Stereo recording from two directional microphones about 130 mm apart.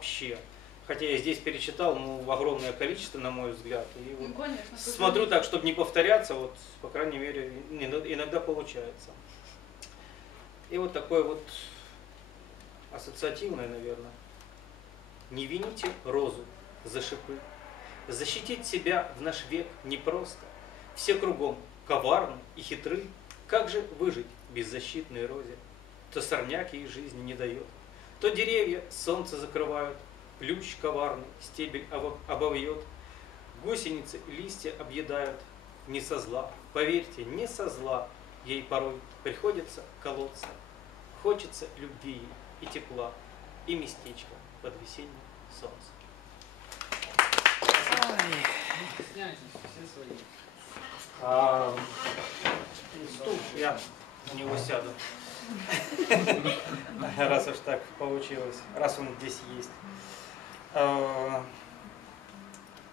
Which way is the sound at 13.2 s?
Centre (ahead or behind).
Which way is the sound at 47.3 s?
20° left (ahead or behind).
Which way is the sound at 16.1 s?
Centre (ahead or behind).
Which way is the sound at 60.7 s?
5° left (ahead or behind).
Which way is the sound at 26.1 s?
Centre (ahead or behind).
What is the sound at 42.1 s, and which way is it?
Speech, centre (ahead or behind).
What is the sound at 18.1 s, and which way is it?
Speech, centre (ahead or behind).